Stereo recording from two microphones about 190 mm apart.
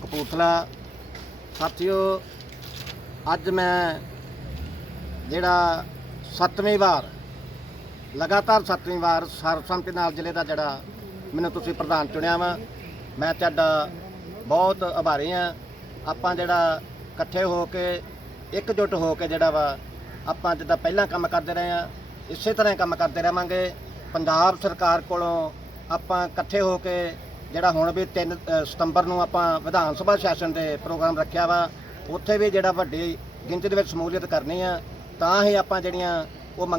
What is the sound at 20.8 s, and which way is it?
Speech, 25° left (ahead or behind).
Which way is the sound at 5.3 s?
20° left (ahead or behind).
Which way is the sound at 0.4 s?
15° left (ahead or behind).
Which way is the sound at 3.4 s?
20° left (ahead or behind).